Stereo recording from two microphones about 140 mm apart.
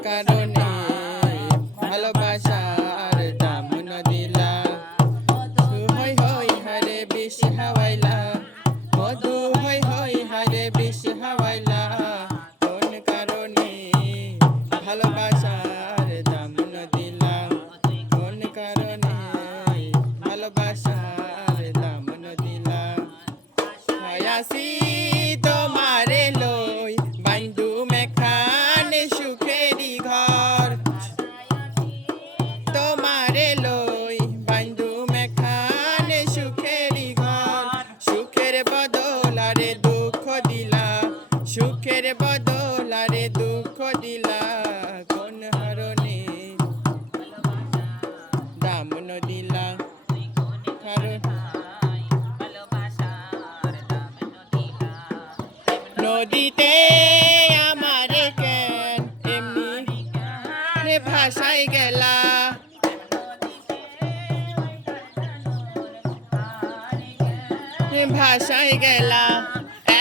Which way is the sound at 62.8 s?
20° left (ahead or behind).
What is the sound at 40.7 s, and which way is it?
Music, 65° right (ahead or behind).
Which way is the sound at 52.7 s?
10° left (ahead or behind).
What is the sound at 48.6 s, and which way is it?
Music, 60° right (ahead or behind).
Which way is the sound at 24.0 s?
55° right (ahead or behind).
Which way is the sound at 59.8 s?
10° left (ahead or behind).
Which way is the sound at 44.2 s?
60° right (ahead or behind).